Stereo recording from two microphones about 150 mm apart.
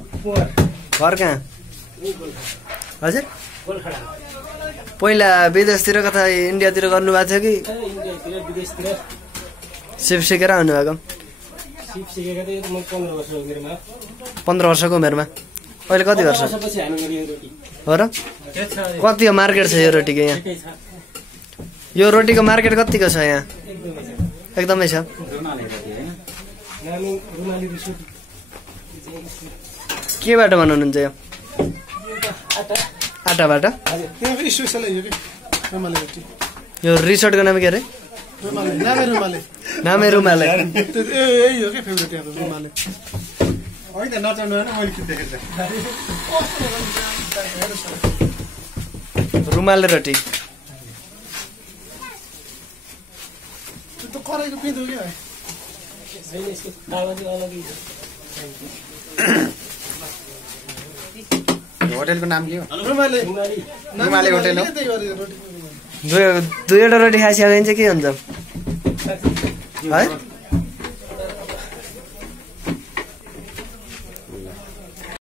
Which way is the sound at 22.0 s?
Centre (ahead or behind).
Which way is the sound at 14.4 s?
5° right (ahead or behind).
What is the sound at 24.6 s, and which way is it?
A man's voice, centre (ahead or behind).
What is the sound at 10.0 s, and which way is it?
A man's voice, 10° right (ahead or behind).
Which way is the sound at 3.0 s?
Centre (ahead or behind).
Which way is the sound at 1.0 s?
15° left (ahead or behind).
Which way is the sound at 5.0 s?
5° left (ahead or behind).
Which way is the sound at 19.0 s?
10° right (ahead or behind).